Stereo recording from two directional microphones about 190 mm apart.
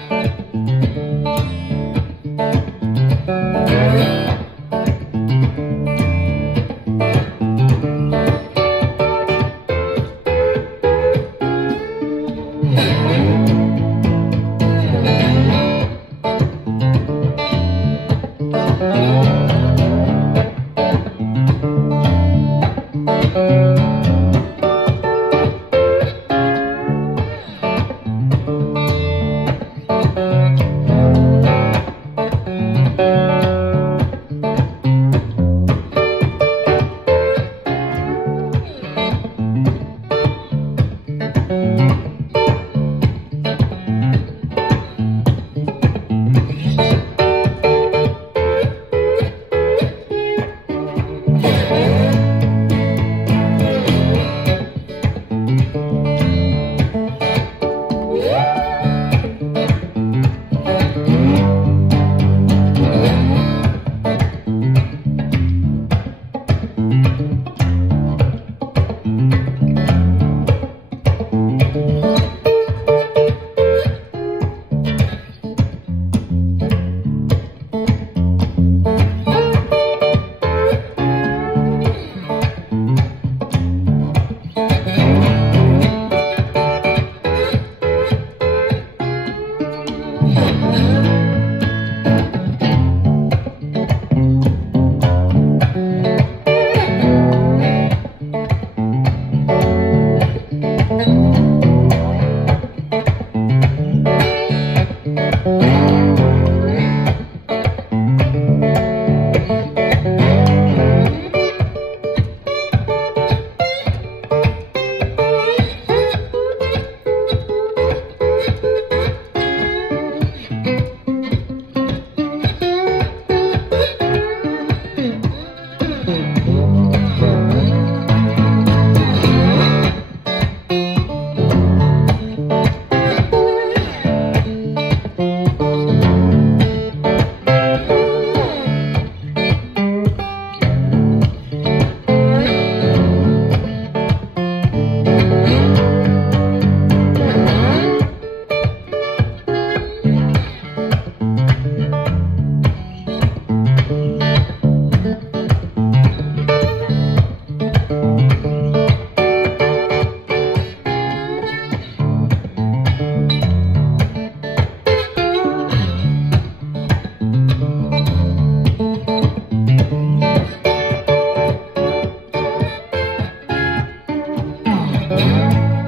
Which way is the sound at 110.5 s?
50° right (ahead or behind).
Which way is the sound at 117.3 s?
50° right (ahead or behind).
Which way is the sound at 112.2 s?
50° right (ahead or behind).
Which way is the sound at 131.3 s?
50° right (ahead or behind).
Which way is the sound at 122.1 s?
55° right (ahead or behind).